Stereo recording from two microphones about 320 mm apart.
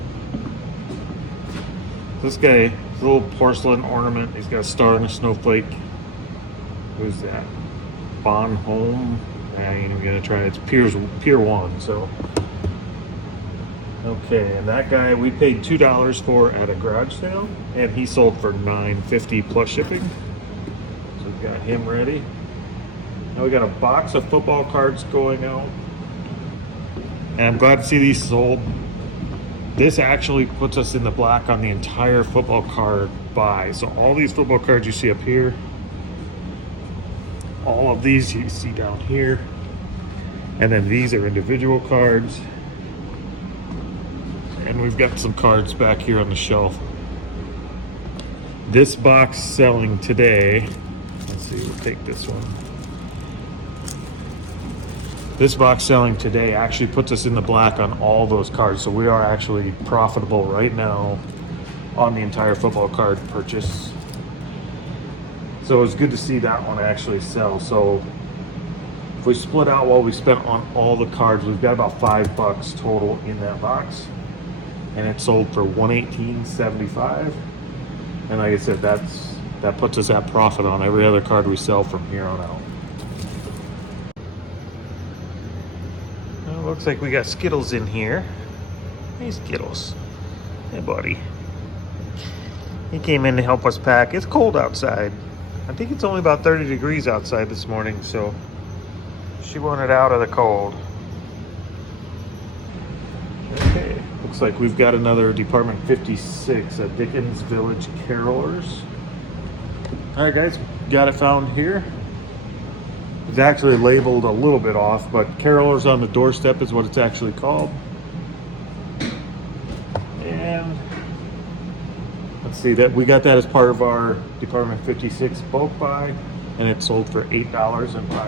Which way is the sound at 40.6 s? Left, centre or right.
Right.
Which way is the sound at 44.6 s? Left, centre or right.
Right.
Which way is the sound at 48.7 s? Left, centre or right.
Right.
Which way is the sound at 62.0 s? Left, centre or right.
Centre.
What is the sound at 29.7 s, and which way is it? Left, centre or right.
Speech, right.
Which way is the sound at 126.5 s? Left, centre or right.
Centre.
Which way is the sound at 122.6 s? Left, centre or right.
Centre.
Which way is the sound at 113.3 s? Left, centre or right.
Centre.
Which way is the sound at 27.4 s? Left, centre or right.
Right.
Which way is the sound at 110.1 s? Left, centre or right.
Centre.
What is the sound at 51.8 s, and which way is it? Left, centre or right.
Speech, centre.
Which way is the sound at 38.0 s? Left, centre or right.
Right.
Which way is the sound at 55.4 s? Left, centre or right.
Centre.